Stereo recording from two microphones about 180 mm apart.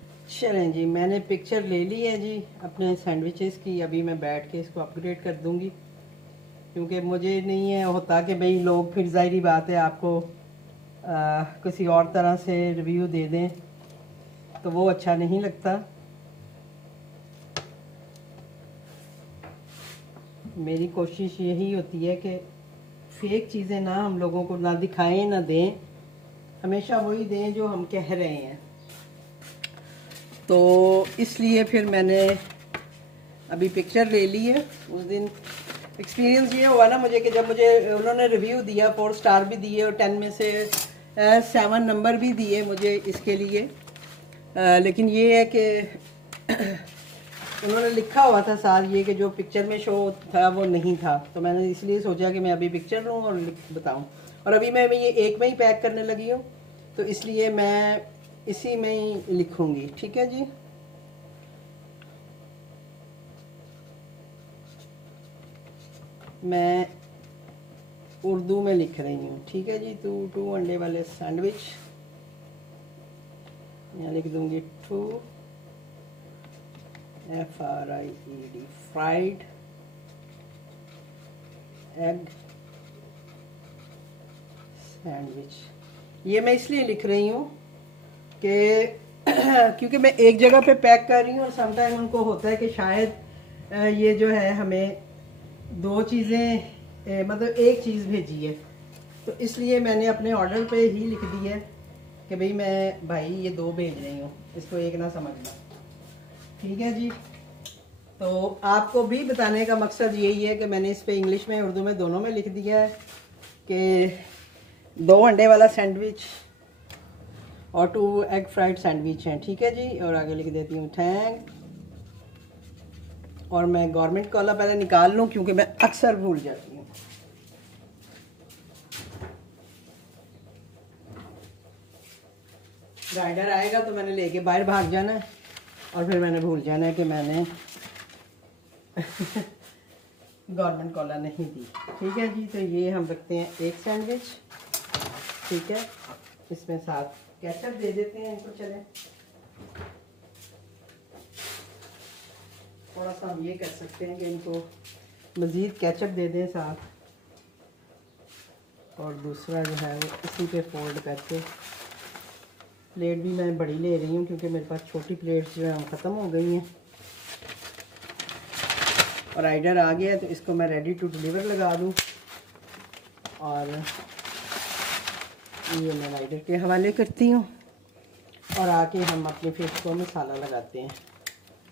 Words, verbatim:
चलें जी, मैंने पिक्चर ले ली है जी अपने सैंडविचेस की। अभी मैं बैठ के इसको अपग्रेड कर दूंगी, क्योंकि मुझे नहीं है होता कि भाई लोग फिर ज़ाहिरी बात है आपको आ, किसी और तरह से रिव्यू दे दें, तो वो अच्छा नहीं लगता। मेरी कोशिश यही होती है कि फेक चीज़ें ना हम लोगों को ना दिखाएं ना दें, हमेशा वही दें जो हम कह रहे हैं। तो इसलिए फिर मैंने अभी पिक्चर ले ली है। उस दिन एक्सपीरियंस ये हुआ ना मुझे कि जब मुझे उन्होंने रिव्यू दिया, फोर स्टार भी दिए और टेन में से सेवन नंबर भी दिए मुझे इसके लिए, आ, लेकिन ये है कि उन्होंने लिखा हुआ था साथ ये कि जो पिक्चर में शो था वो नहीं था। तो मैंने इसलिए सोचा कि मैं अभी पिक्चर लूँ और बताऊँ। और अभी मैं ये एक में ही पैक करने लगी हूँ, तो इसलिए मैं इसी में ही लिखूँगी। ठीक है जी। मैं उर्दू में लिख रही हूँ। ठीक है जी। टू टू अंडे वाले सैंडविच, यहाँ लिख दूँगी to F R I E D fried egg sandwich. ये मैं इसलिए लिख रही हूँ कि क्योंकि मैं एक जगह पे पैक कर रही हूँ और समटाइम उनको होता है कि शायद ये जो है हमें दो चीज़ें मतलब एक चीज़ भेजी है, तो इसलिए मैंने अपने ऑर्डर पे ही लिख दी है कि भाई मैं भाई ये दो भेज रही हूँ, इसको एक ना समझना। ठीक है जी। तो आपको भी बताने का मकसद यही है कि मैंने इस पे इंग्लिश में उर्दू में दोनों में लिख दिया है कि दो अंडे वाला सैंडविच और टू एग फ्राइड सैंडविच हैं। ठीक है जी। और आगे लिख देती हूँ थैंक, और मैं गवर्नमेंट कॉलर पहले निकाल लूँ क्योंकि मैं अक्सर भूल जाती हूँ। राइडर आएगा तो मैंने लेके बाहर भाग जाना है और फिर मैंने भूल जाना है कि मैंने गवर्नमेंट कॉलर नहीं दी। ठीक है जी। तो ये हम रखते हैं एक सैंडविच। ठीक है। इसमें साथ केचप दे देते हैं इनको। चलें, थोड़ा सा हम ये कर सकते हैं कि इनको मज़ीद केचप दे दें साथ, और दूसरा जो है वो इसी पे फोल्ड करके, प्लेट भी मैं बड़ी ले रही हूँ क्योंकि मेरे पास छोटी प्लेट्स जो है ख़त्म हो गई हैं। और राइडर आ गया तो इसको मैं रेडी टू डिलीवर लगा दूँ और ये मैं राइडर के हवाले करती हूँ, और आके हम अपने फेस को मसाला लगाते हैं।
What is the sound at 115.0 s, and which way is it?
Speech, 50° right (ahead or behind).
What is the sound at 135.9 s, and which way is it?
Speech, 20° right (ahead or behind).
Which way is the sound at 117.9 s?
25° right (ahead or behind).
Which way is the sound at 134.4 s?
30° right (ahead or behind).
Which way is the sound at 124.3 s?
30° right (ahead or behind).